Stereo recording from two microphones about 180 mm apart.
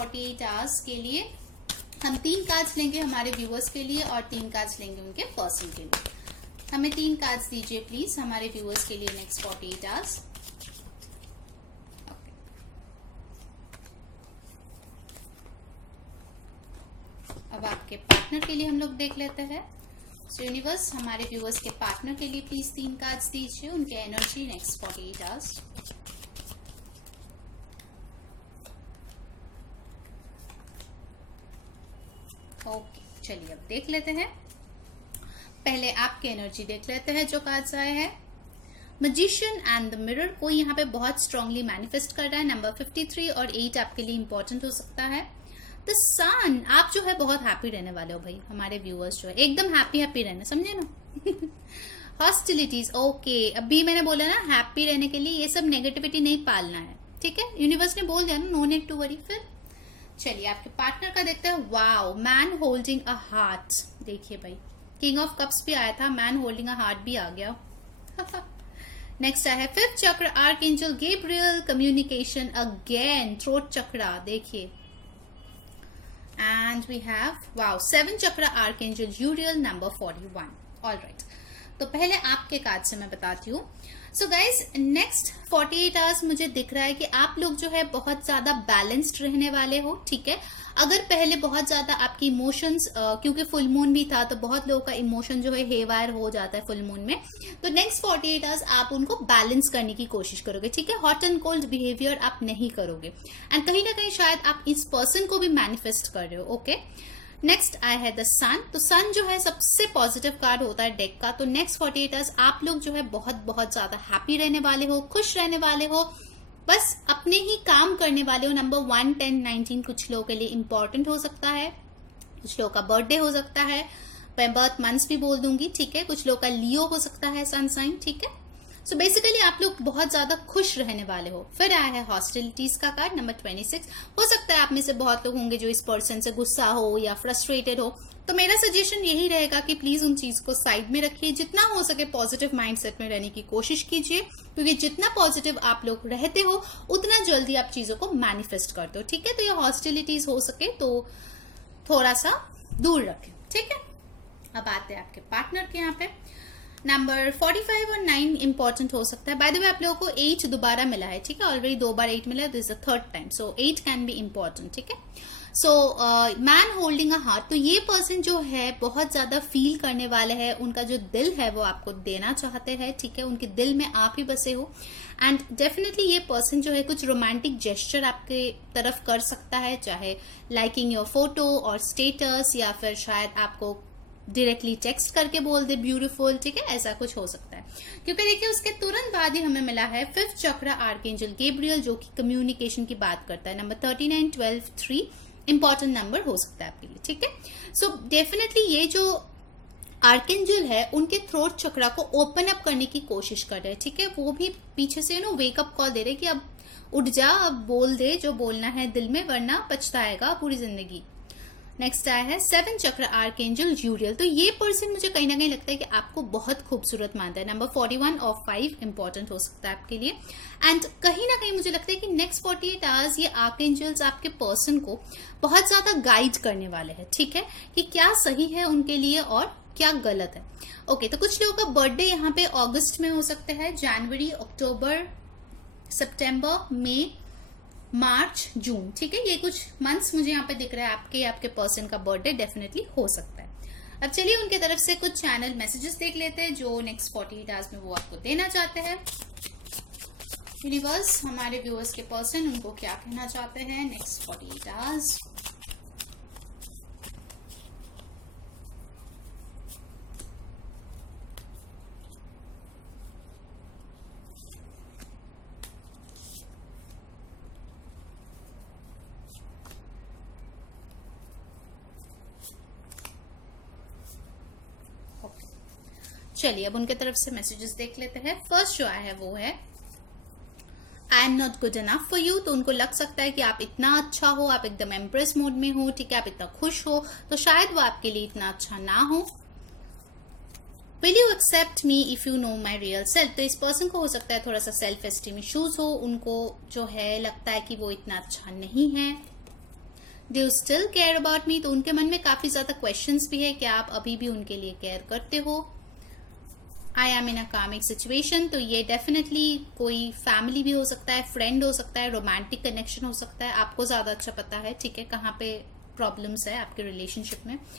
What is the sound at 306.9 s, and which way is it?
A woman's voice, 45° left (ahead or behind).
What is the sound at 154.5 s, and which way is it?
A woman's voice, 60° left (ahead or behind).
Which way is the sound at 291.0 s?
45° left (ahead or behind).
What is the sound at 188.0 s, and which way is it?
A woman's voice, 60° left (ahead or behind).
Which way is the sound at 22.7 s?
60° left (ahead or behind).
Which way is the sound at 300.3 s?
40° left (ahead or behind).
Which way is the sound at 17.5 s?
60° left (ahead or behind).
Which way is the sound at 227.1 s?
45° left (ahead or behind).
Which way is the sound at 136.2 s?
40° left (ahead or behind).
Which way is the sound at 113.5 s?
40° left (ahead or behind).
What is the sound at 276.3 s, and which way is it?
A woman's voice, 35° left (ahead or behind).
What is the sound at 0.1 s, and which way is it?
A woman's voice, 60° left (ahead or behind).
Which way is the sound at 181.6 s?
40° left (ahead or behind).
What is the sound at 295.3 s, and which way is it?
A woman's voice, 45° left (ahead or behind).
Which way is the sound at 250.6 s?
60° left (ahead or behind).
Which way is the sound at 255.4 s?
40° left (ahead or behind).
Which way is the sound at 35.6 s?
60° left (ahead or behind).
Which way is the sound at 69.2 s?
45° left (ahead or behind).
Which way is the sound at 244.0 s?
45° left (ahead or behind).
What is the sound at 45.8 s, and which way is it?
A woman's voice, 50° left (ahead or behind).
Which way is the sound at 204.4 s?
45° left (ahead or behind).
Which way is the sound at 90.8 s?
45° left (ahead or behind).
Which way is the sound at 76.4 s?
50° left (ahead or behind).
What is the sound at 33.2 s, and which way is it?
A woman's voice, 60° left (ahead or behind).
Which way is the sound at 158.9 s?
45° left (ahead or behind).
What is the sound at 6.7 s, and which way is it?
A woman's voice, 55° left (ahead or behind).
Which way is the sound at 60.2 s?
60° left (ahead or behind).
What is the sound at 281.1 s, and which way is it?
A woman's voice, 45° left (ahead or behind).